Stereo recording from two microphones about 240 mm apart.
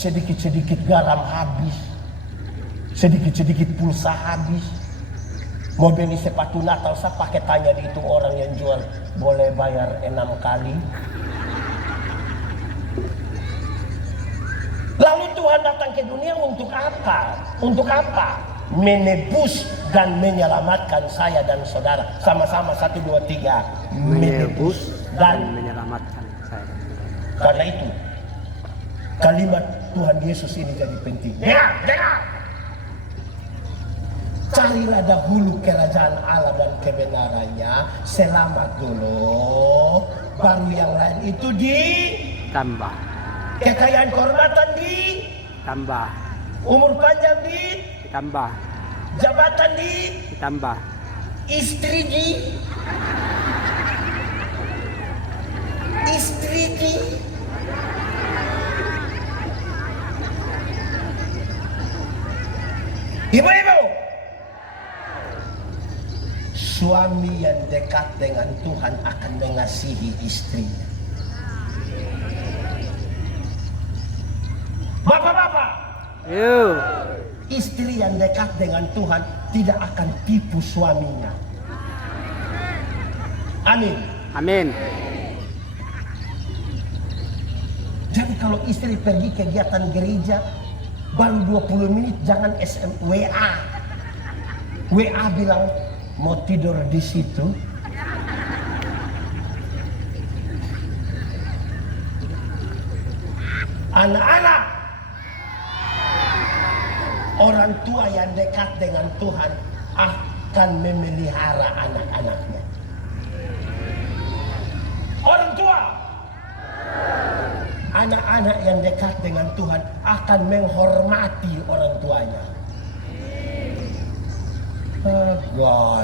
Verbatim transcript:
Sedikit-sedikit garam habis, sedikit-sedikit pulsa habis. Mau beli sepatu Natal, saya pakai tanya di itu orang yang jual, boleh bayar enam kali. Lalu Tuhan datang ke dunia untuk apa? Untuk apa? Menebus dan menyelamatkan saya dan saudara. Sama-sama satu dua tiga. Menebus dan menyelamatkan saya. Karena itu kalimat Tuhan Yesus ini jadi penting. Dengar, dengar. Carilah dahulu kerajaan Allah dan kebenarannya, selamat dulu, baru yang lain itu ditambah. Kekayaan kehormatan ditambah. Umur panjang ditambah. Jabatan ditambah. Istri di Istri di Ibu-ibu, suami yang dekat dengan Tuhan akan mengasihi istrinya. Bapak-bapak, istri yang dekat dengan Tuhan tidak akan tipu suaminya. Amin. Amin. Jadi kalau istri pergi kegiatan gereja baru dua puluh menit, jangan S M W A. W A bilang mau tidur di situ. Anak-anak, orang tua yang dekat dengan Tuhan akan memelihara anak-anaknya. Orang tua, anak-anak yang dekat dengan Tuhan akan menghormati orang tuanya. Oh God.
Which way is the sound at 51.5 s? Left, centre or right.
Right.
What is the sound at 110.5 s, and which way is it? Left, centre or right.
A man's voice, right.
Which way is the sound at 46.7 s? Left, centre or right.
Right.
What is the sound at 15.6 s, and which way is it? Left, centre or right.
A man's voice, right.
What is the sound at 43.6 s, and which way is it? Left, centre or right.
A man's voice, right.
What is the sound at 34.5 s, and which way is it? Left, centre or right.
A man's voice, right.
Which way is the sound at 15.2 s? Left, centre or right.
Right.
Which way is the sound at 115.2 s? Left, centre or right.
Right.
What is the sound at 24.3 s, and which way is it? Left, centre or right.
Speech, centre.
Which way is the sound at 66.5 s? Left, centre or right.
Right.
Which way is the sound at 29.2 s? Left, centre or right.
Right.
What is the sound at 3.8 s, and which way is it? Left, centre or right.
A man's voice, right.